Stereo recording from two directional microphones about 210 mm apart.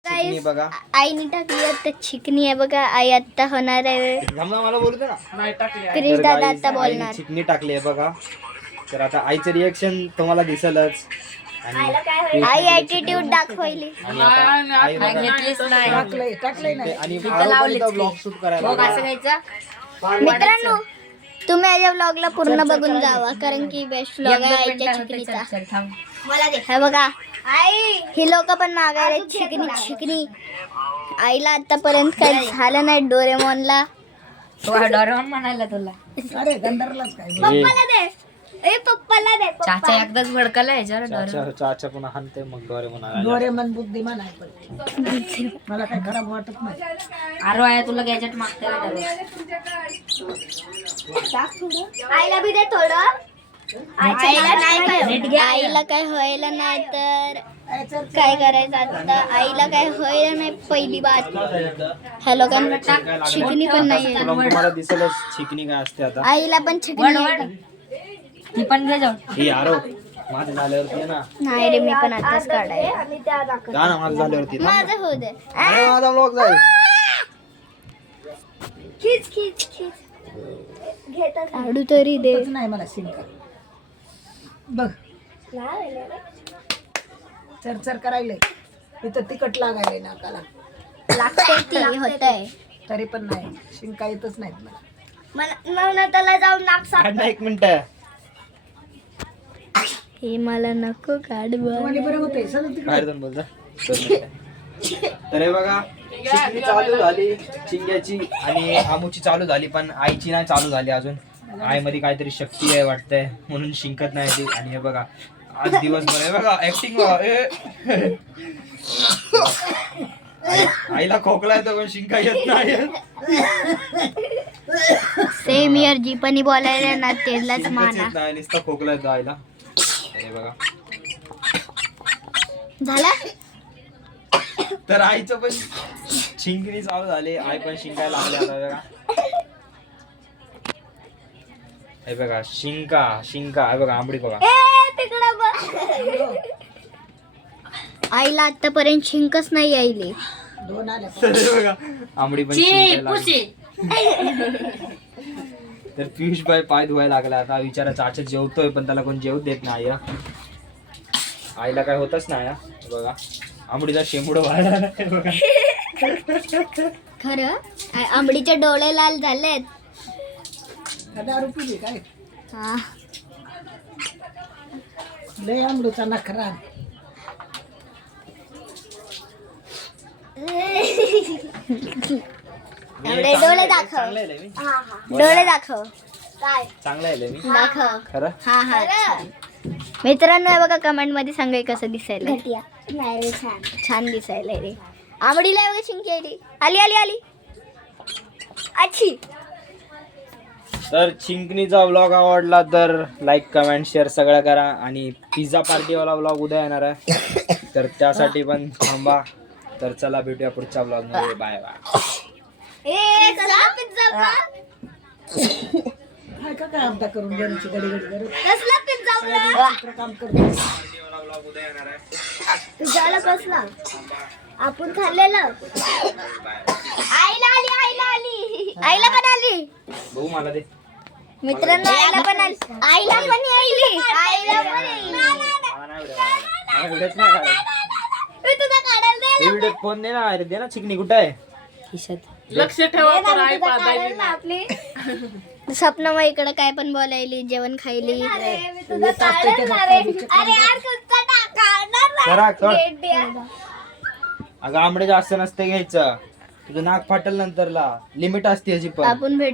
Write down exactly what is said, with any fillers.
चिकनी बघा आईने टाकली आता चिकनी आहे बघा. आई आता होणार आहे मला बोलू दे ना क्रिश दादा आता बोलणार. चिकनी टाकली आहे बघा. तर आता आईचं रिएक्शन तुम्हाला दिसेलच. आणि आई ॲटिट्यूड दाखवली आणि ब्लॉग शूट करायला. मित्रांनो तुम्ही याच्या ब्लॉगला पूर्ण बघून जावा कारण की बेस्ट ब्लॉग आहे आईच्या चिकनीचा. मला हे बघा आई ही लोक पण मागायला चिकनी चिकनी. आईला आतापर्यंत काही झालं नाही. डोरेमॉनला डोरेमॉन म्हणायला तुला अरे गंधर्वलाच काय पप्पाला दे ए पप्पाला दे. चाचा एकदाच भडकला याच्यावर डोरेमॉन. चाचा पण हानते मग डोरेमॉन आला. डोरेमॉन बुद्धिमान आहे पण मला काय खराब वाटत नाही. अरे आया तुला गॅजेट मागते आईला बी दे थोडं. आईला नाही आईला काय व्हायला नाही तर काय करायचं आता. आईला काय व्हायला नाही पहिली बात. हॅलो का चिकनी पण नाही चिकनी काय असते आता. आईला पण चिकनी ती पण घे जाऊ. ही आरो माझं झाल्यावरती ना नाही रे मी पण आताच काढाय का ना माझं झाल्यावरती माझं होऊ दे. अरे माझा व्लॉग जाईल. खिच खिच खिच घेता काढू तरी दे नाही मला सिंक बघ चरचर करायले इथं तिखट लागायले नाकाला लागते ती होतंय तरी पण नाही शिंका येतच नाहीत मला. मला त्याला जाऊन नाक साफ. एक मिनिट हे मला नको काढ बरं होतंय बाहेर जाऊन बोल जा. तर हे बघा चिकनी चालू झाली चिंग्याची आणि आमूची चालू झाली पण आईची नाही चालू झाली अजून. आईमध्ये काहीतरी शक्ती आहे वाटतंय म्हणून शिंकत नाही ती. आणि हे बघा आज दिवसभर आहे बघा ऍक्टिंग. आईला खोकला येतो पण शिंका येत नाही. सेम इयर जी पण बोलायला ना तेलाच माना नाही नुसता खोकला येतो आईला. हे बघा झाला. तर आईचं पण शिंकणी चालू झाली. आई पण शिंकायला लागली आता बघा. हे बघा शिंका शिंका हे बघा आंबडी बघा. आईला आतापर्यंत शिंकच नाही आईले. बघा आंबडी पण तर पियुष भाई पाय धुवायला लागला आता. विचारा चाचा जेवतोय पण त्याला कोण जेवत देत नाही. आईला काय होतच नाही बघा. आंबडीचा शेंबूड व्हायला बघा. खरं आंबडीचे डोळे लाल झालेत. हा लय आंबडूचा नखरा. डोळे दाखव डोळे दाखव काय चांगलं आहे मी दाखव खरं. हा हा मित्रांनो बघा कमेंट मध्ये सांगा कसं दिसायला. नाही छान छान दिसायला रे. आंबडीला बघा शिंकी आली आली आली आली अच्छी. तर चिंकणीचा व्लॉग आवडला तर लाईक कमेंट शेअर सगळं करा. आणि पिझ्झा पार्टीवाला व्लॉग उद्या येणार आहे तर त्यासाठी पण थांबा. तर चला भेटूया पुढच्या व्लॉग मध्ये. Bye bye. आपण खाल्लेलं आईला आली आईला आली आईला पण आली भाऊ मला दे. मित्रांनो आईला पण आली आईला पण आली आईला पण आली. फोन दे ना अरे दे ना चिकनी कुठं आहे खिशात लक्ष ठेवा. आपली स्वप्नमा इकडे काय पण बोलायली जेवण खायली. अगं आंबडे जास्त नसते घ्यायचं तुझं नाक फाटल नंतरला लिमिट असते ह्याची पण. आपण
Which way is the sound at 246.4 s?
30° left (ahead or behind).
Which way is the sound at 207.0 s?
40° right (ahead or behind).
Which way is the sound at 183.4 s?
20° left (ahead or behind).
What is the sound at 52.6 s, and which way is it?
A woman's voice, 15° right (ahead or behind).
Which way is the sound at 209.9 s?
50° right (ahead or behind).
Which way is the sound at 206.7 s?
40° left (ahead or behind).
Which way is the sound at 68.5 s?
15° left (ahead or behind).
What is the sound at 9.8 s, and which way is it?
Speech, 35° right (ahead or behind).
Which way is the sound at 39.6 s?
5° left (ahead or behind).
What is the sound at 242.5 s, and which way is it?
A woman's voice, 60° left (ahead or behind).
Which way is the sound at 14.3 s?
45° left (ahead or behind).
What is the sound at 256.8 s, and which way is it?
Speech, 45° right (ahead or behind).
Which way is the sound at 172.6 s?
20° left (ahead or behind).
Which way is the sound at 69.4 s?
35° left (ahead or behind).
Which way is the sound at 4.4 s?
35° right (ahead or behind).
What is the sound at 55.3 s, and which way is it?
A woman's voice, 30° right (ahead or behind).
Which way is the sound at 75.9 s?
35° left (ahead or behind).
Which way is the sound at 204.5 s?
50° left (ahead or behind).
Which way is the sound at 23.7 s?
25° right (ahead or behind).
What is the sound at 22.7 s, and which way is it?
Speech, 40° right (ahead or behind).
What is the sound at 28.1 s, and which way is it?
Speech, 10° left (ahead or behind).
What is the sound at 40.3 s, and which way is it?
Speech, 50° left (ahead or behind).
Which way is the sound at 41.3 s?
20° right (ahead or behind).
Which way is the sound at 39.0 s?
30° right (ahead or behind).